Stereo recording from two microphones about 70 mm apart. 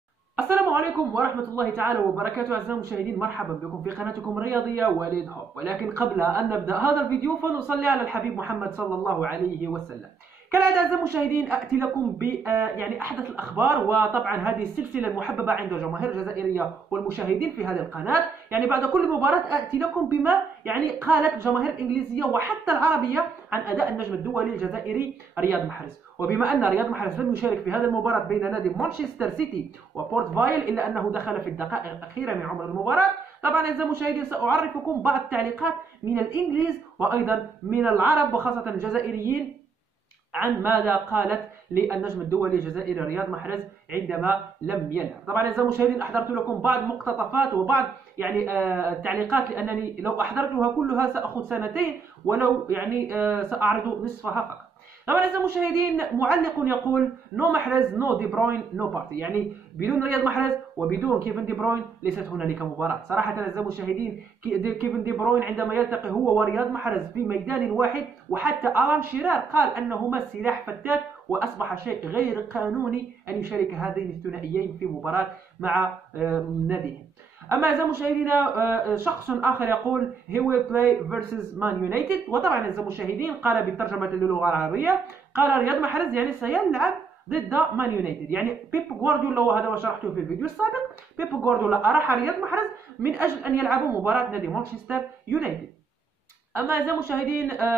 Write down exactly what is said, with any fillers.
السلام عليكم ورحمة الله تعالى وبركاته. أعزائي المشاهدين، مرحبا بكم في قناتكم الرياضية وليد هوب. ولكن قبل أن نبدأ هذا الفيديو فنصلي على الحبيب محمد صلى الله عليه وسلم. كالعادة أعزائي المشاهدين آتي لكم ب يعني أحدث الأخبار، وطبعا هذه السلسلة المحببة عند الجماهير الجزائرية والمشاهدين في هذه القناة. يعني بعد كل مباراة آتي لكم بما يعني قالت الجماهير الإنجليزية وحتى العربية عن أداء النجم الدولي الجزائري رياض محرز. وبما أن رياض محرز لم يشارك في هذه المباراة بين نادي مانشستر سيتي وبورت فايل إلا أنه دخل في الدقائق الأخيرة من عمر المباراة، طبعا أعزائي المشاهدين سأعرفكم بعض التعليقات من الإنجليز وأيضا من العرب وخاصة الجزائريين عن ماذا قالت للنجم الدولي الجزائري رياض محرز عندما لم يلعب. طبعا أعزائي المشاهدين أحضرت لكم بعض مقتطفات وبعض يعني آه التعليقات، لأنني لو أحضرتها كلها سأخذ سنتين ولو يعني آه سأعرض نصفها فقط. طبعا أعزائي المشاهدين معلق يقول نو محرز نو دي بروين نو بارتي، يعني بدون رياض محرز وبدون كيفن دي بروين ليست هنالك مباراة. صراحة أعزائي المشاهدين كيفن دي بروين عندما يلتقي هو ورياض محرز في ميدان واحد، وحتى ألان شيرار قال أنهما سلاح فتاك، وأصبح شيء غير قانوني أن يشارك هذين الثنائيين في مباراة مع ناديهم. أما أعزائي المشاهدين شخص آخر يقول he will play versus Man United، وطبعا أعزائي المشاهدين قال بالترجمة للغة العربية قال رياض محرز يعني سيلعب ضد مان يونايتد، يعني بيب غوارديولا، وهذا ما شرحته في الفيديو السابق. بيب غوارديولا أراح رياض محرز من أجل أن يلعبوا مباراة نادي مانشستر يونايتد. أما أعزائي المشاهدين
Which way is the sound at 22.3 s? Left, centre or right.
Right.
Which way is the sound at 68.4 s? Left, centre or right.
Right.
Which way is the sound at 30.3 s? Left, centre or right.
Right.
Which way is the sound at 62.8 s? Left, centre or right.
Right.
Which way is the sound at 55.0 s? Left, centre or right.
Right.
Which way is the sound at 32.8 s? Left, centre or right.
Right.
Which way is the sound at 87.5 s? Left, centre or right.
Right.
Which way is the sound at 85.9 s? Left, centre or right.
Centre.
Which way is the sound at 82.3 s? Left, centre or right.
Right.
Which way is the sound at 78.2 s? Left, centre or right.
Right.